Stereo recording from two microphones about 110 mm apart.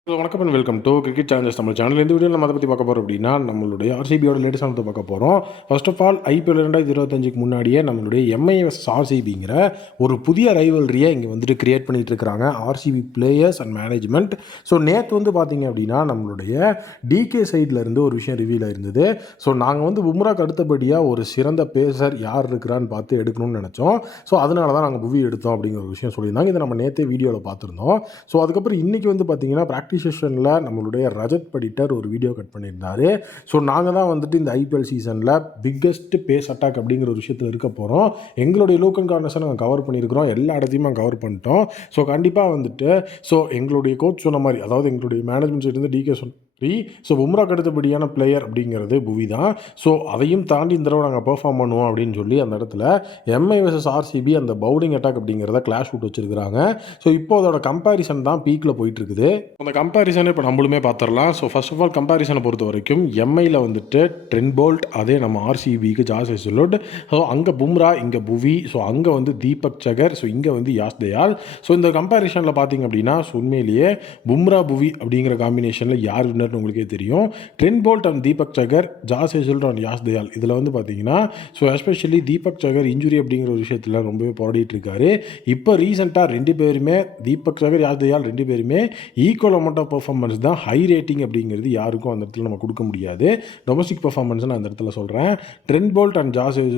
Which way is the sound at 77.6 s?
55° left (ahead or behind).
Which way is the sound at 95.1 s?
55° left (ahead or behind).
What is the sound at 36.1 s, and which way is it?
Speech, 80° left.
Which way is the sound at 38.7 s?
45° left (ahead or behind).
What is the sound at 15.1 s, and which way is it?
Speech, 20° left (ahead or behind).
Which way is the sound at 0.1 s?
55° left (ahead or behind).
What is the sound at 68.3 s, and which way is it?
Speech, 55° left (ahead or behind).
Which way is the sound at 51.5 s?
40° left (ahead or behind).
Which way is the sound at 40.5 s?
85° left.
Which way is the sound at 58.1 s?
45° left (ahead or behind).